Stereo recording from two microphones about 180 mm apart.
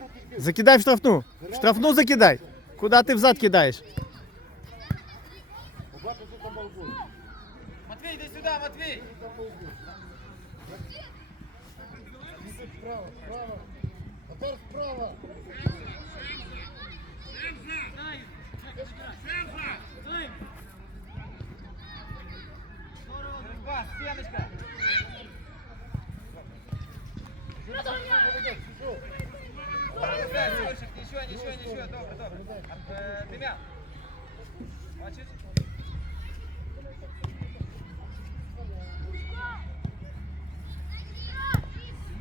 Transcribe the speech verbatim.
Закидай в штрафну. В штрафну закидай. Куда ты взад кидаешь? Матвей, иди сюда, Матвей. Справа, справа. Опять справа. Стеночка. Ничего, ничего, ничего, добро, добро. Демьян. Бачиш?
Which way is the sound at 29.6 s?
60° left (ahead or behind).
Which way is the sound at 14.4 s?
55° right (ahead or behind).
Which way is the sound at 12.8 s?
55° right (ahead or behind).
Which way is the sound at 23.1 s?
55° left (ahead or behind).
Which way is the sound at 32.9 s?
60° left (ahead or behind).